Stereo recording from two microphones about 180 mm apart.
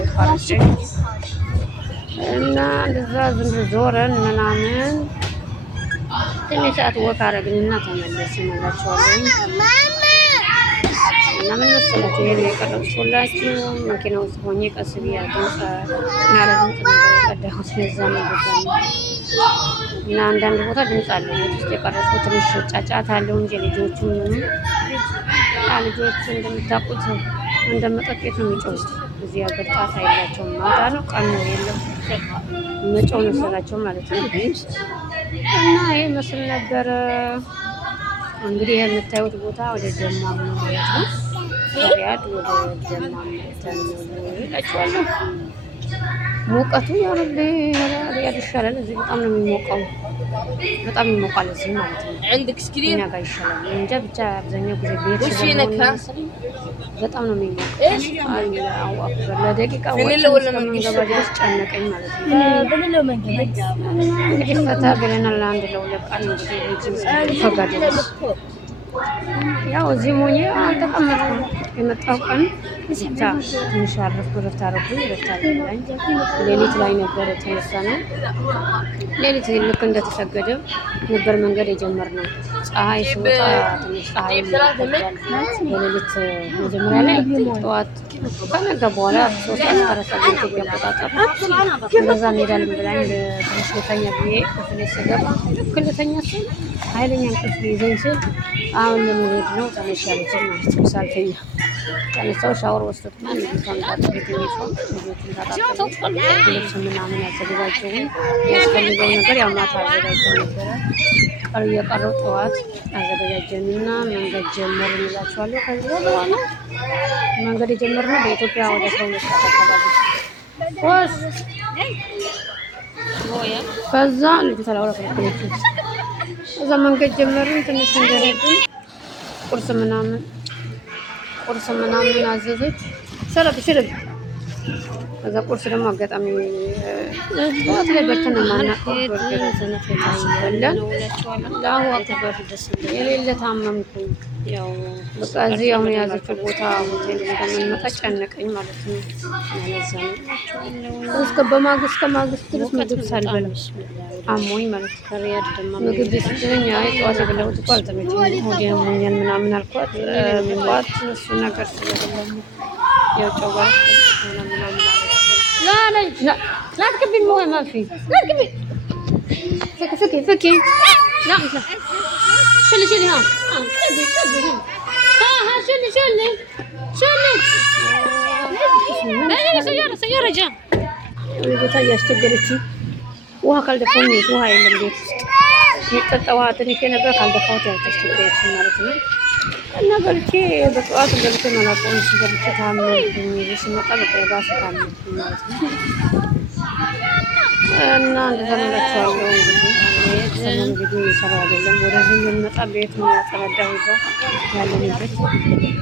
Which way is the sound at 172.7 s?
5° right (ahead or behind).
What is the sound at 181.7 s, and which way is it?
Speech, 10° right (ahead or behind).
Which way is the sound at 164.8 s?
30° right (ahead or behind).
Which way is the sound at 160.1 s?
Centre (ahead or behind).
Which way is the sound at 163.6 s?
30° right (ahead or behind).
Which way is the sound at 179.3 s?
10° left (ahead or behind).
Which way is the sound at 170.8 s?
5° right (ahead or behind).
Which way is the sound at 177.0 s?
25° right (ahead or behind).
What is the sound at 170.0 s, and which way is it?
Speech, 10° right (ahead or behind).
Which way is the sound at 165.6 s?
Centre (ahead or behind).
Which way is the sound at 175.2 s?
35° right (ahead or behind).